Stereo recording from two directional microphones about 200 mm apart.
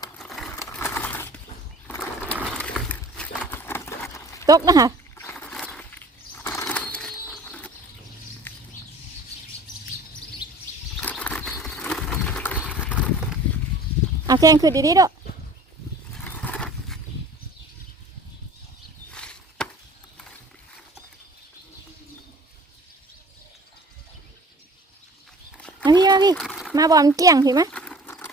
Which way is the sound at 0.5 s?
15° left (ahead or behind).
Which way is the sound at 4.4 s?
20° right (ahead or behind).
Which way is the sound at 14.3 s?
20° right (ahead or behind).